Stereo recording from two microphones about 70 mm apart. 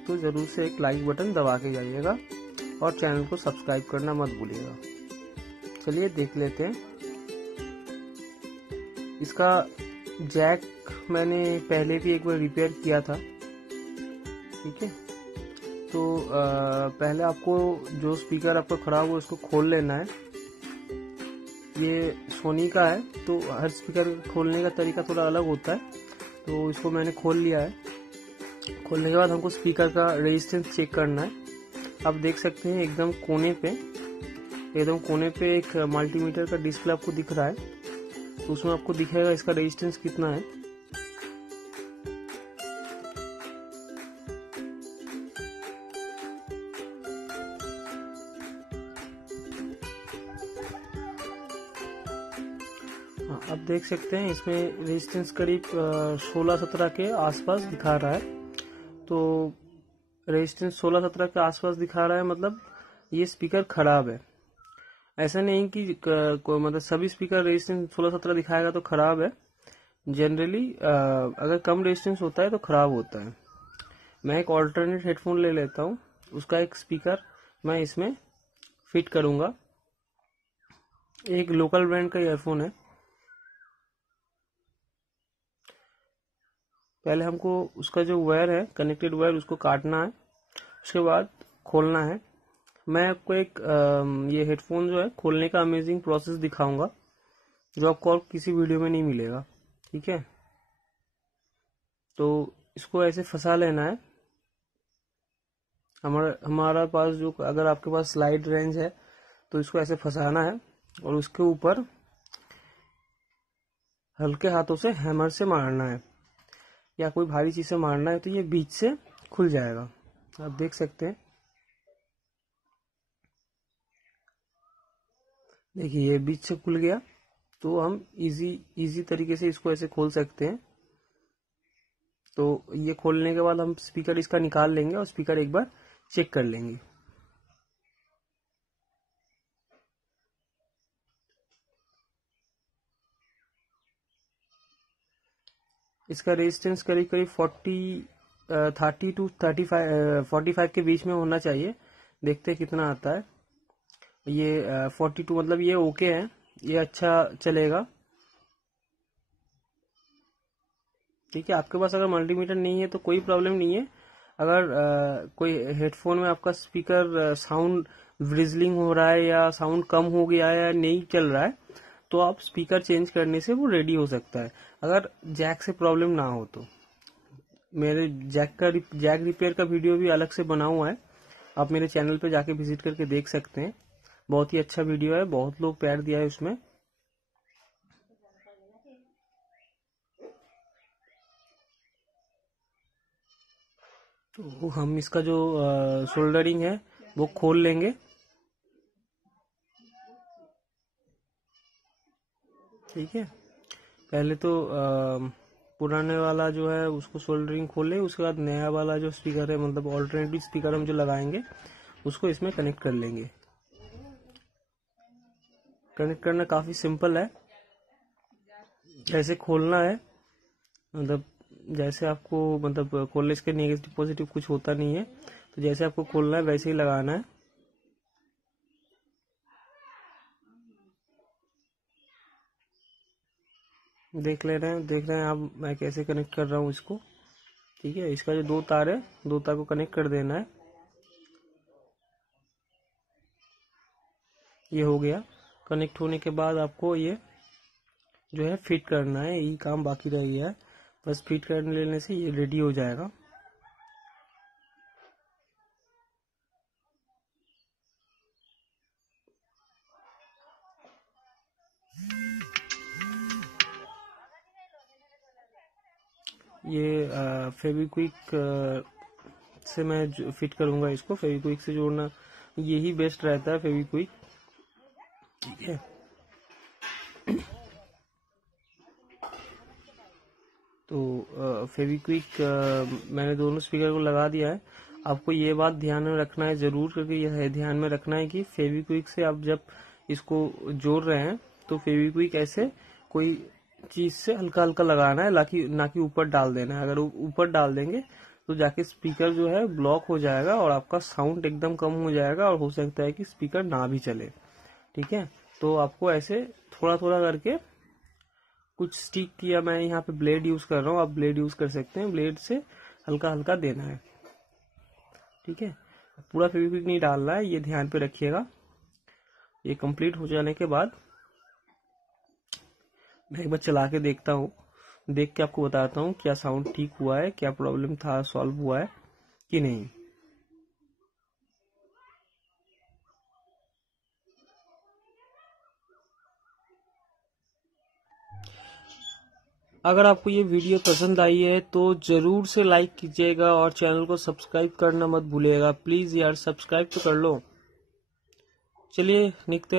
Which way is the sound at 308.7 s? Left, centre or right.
Right.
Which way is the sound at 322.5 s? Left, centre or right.
Right.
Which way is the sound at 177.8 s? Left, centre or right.
Right.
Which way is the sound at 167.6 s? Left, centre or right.
Right.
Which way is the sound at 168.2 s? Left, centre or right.
Right.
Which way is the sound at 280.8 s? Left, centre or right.
Right.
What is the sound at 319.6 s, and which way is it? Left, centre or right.
Speech, right.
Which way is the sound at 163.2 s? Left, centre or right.
Right.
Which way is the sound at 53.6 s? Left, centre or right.
Right.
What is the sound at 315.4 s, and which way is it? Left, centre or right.
Speech, right.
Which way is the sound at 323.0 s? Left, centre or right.
Right.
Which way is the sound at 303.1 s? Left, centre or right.
Right.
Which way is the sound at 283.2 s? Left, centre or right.
Right.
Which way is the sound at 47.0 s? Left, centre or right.
Centre.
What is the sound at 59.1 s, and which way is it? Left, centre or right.
Speech, right.